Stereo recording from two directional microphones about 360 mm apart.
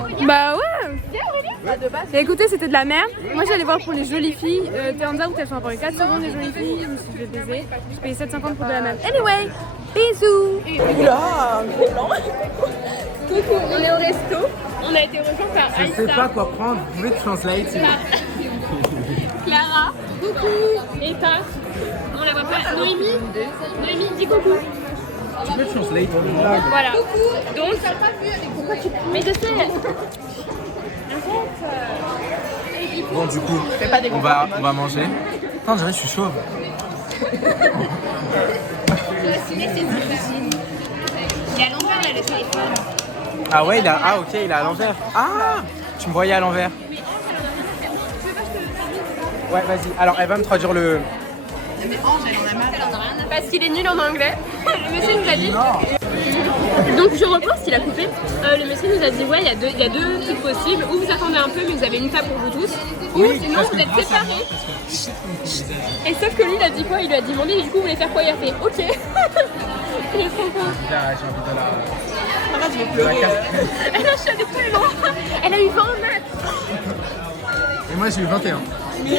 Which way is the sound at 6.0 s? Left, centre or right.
Right.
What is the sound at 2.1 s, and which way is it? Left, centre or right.
Speech, centre.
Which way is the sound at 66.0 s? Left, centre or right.
Centre.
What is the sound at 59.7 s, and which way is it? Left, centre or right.
Speech, centre.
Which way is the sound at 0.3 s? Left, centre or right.
Centre.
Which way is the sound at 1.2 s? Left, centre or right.
Centre.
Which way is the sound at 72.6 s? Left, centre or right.
Centre.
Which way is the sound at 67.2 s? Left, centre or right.
Centre.